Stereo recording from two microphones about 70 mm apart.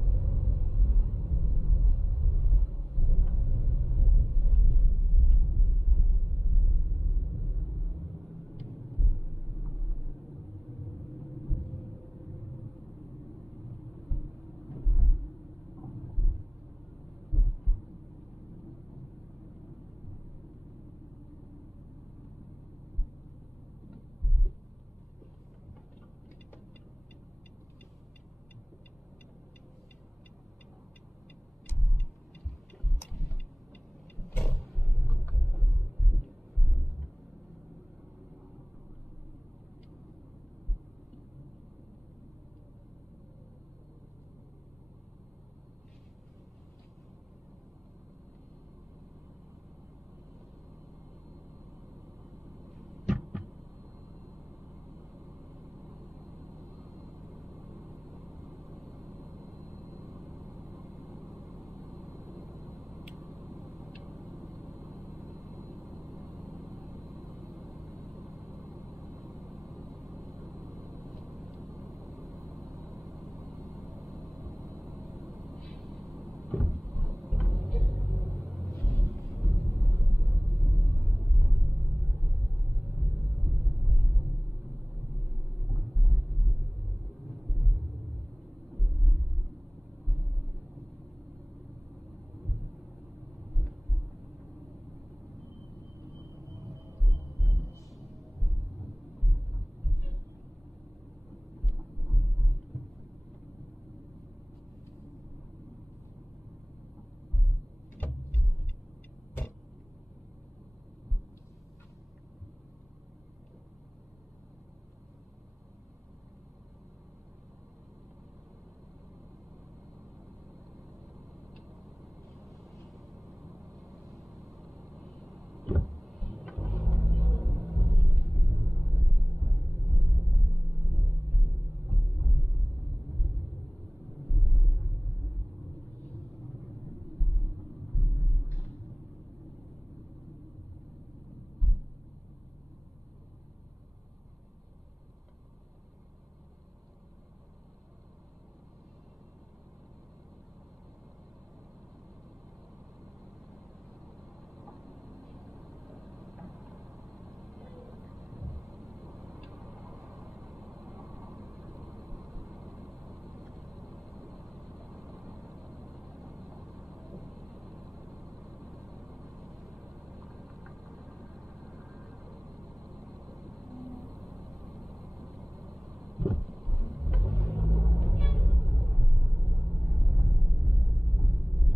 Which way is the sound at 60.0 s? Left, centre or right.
Centre.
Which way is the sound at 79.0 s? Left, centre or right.
Centre.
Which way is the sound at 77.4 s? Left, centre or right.
Centre.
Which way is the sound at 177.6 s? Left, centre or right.
Centre.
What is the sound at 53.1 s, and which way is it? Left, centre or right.
Heart sounds, centre.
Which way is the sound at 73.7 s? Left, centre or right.
Centre.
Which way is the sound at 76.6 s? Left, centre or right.
Centre.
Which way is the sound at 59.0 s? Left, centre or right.
Right.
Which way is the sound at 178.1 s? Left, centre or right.
Centre.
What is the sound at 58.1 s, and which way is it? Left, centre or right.
Vehicle, centre.